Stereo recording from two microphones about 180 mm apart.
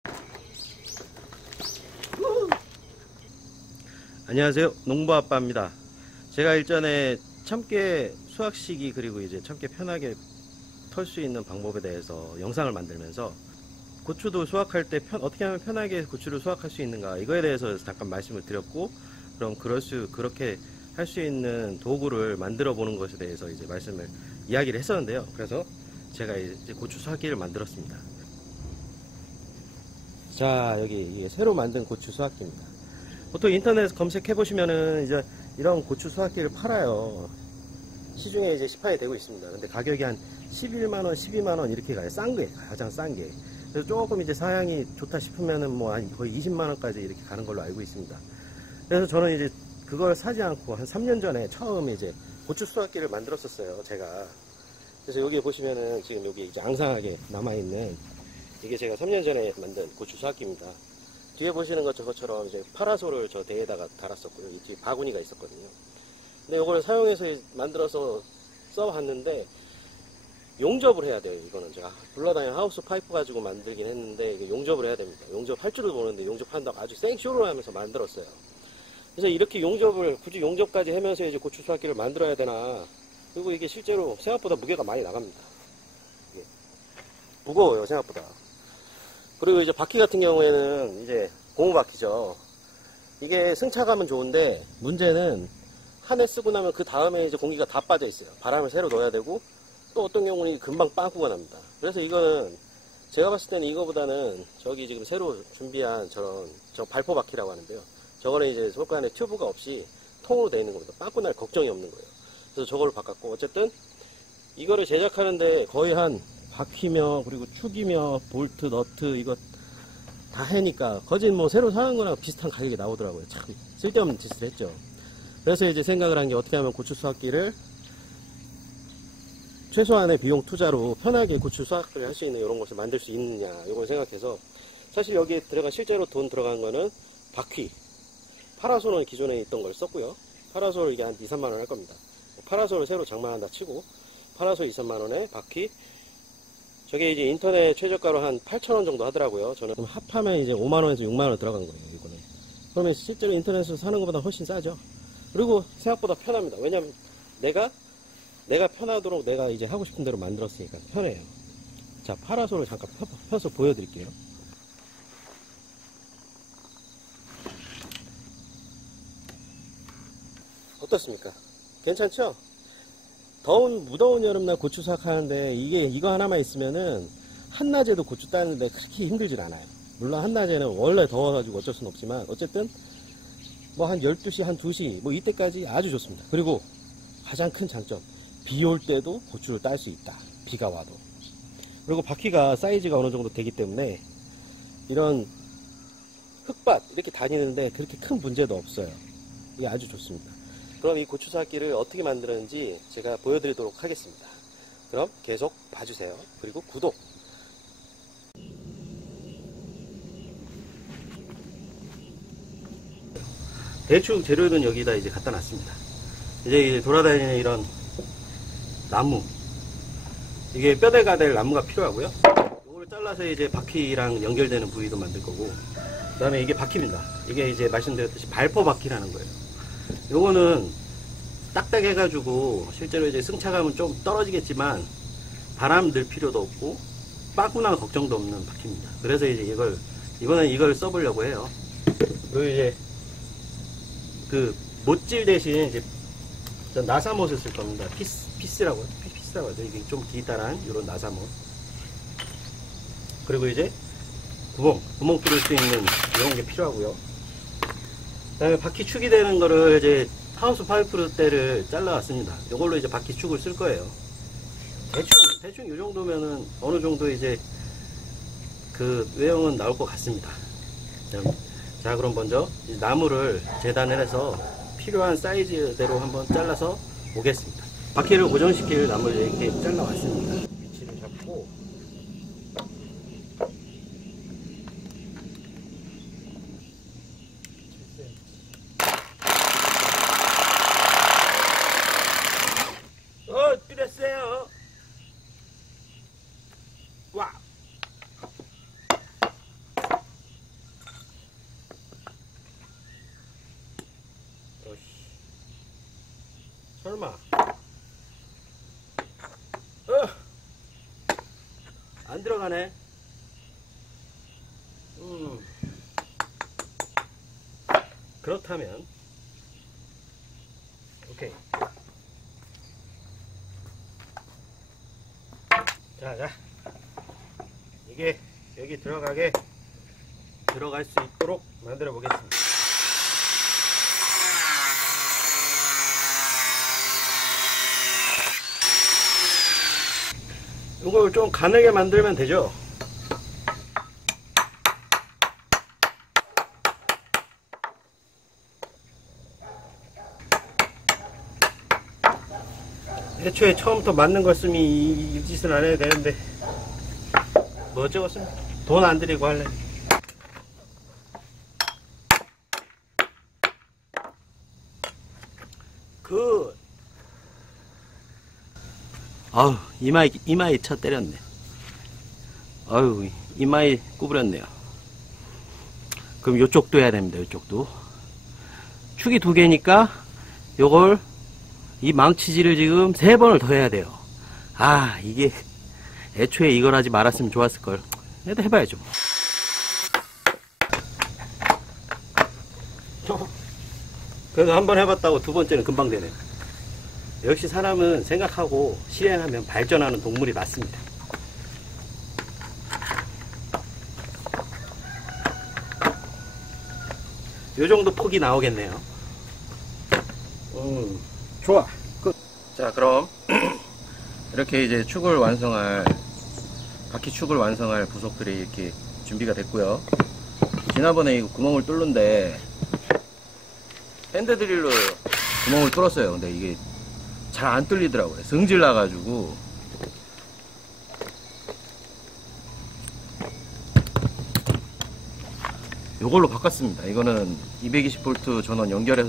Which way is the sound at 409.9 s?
10° right (ahead or behind).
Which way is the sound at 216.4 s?
10° right (ahead or behind).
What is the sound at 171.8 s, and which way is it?
Speech, 25° right (ahead or behind).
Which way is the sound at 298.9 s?
5° right (ahead or behind).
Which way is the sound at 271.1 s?
10° right (ahead or behind).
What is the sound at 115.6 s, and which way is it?
Speech, 25° right (ahead or behind).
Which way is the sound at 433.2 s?
15° right (ahead or behind).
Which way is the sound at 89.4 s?
25° right (ahead or behind).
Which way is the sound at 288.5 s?
5° right (ahead or behind).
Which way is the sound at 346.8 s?
5° right (ahead or behind).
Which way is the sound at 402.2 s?
10° right (ahead or behind).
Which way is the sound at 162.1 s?
30° right (ahead or behind).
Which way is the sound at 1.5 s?
10° left (ahead or behind).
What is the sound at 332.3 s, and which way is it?
Vacuum cleaner, 5° right (ahead or behind).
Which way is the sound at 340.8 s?
5° right (ahead or behind).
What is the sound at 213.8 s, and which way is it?
Speech, 10° right (ahead or behind).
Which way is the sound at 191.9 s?
35° right (ahead or behind).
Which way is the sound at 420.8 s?
5° left (ahead or behind).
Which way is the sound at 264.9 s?
5° right (ahead or behind).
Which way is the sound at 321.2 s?
5° right (ahead or behind).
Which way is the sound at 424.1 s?
5° left (ahead or behind).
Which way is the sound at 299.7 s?
Centre (ahead or behind).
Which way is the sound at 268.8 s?
10° right (ahead or behind).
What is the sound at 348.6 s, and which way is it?
Cricket, 15° right (ahead or behind).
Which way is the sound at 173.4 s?
25° right (ahead or behind).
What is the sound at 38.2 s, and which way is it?
Speech, 20° right (ahead or behind).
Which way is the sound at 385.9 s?
10° right (ahead or behind).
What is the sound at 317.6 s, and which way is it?
Chop, 10° right (ahead or behind).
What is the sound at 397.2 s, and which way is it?
Speech, 10° right (ahead or behind).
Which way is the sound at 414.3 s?
5° left (ahead or behind).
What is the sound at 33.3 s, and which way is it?
Speech, 5° right (ahead or behind).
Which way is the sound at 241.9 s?
10° left (ahead or behind).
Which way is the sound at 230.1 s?
10° right (ahead or behind).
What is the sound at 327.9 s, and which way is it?
Speech, 5° right (ahead or behind).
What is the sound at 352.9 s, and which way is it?
Speech, 10° right (ahead or behind).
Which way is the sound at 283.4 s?
5° right (ahead or behind).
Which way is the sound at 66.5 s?
25° right (ahead or behind).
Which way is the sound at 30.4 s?
30° right (ahead or behind).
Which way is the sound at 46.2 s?
20° right (ahead or behind).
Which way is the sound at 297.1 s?
10° right (ahead or behind).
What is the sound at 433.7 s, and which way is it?
Computer keyboard, 30° right (ahead or behind).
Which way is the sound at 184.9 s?
30° right (ahead or behind).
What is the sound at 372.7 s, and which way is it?
Speech, 5° right (ahead or behind).